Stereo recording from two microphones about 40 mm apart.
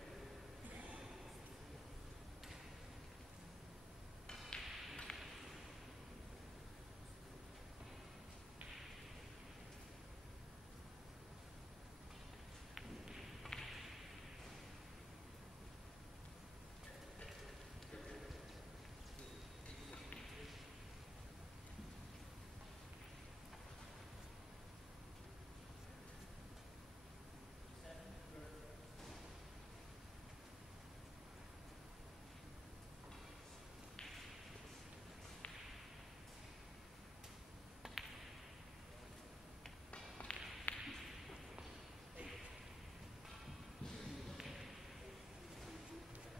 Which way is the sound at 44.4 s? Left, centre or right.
Centre.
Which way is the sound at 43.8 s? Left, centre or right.
Centre.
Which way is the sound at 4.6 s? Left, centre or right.
Centre.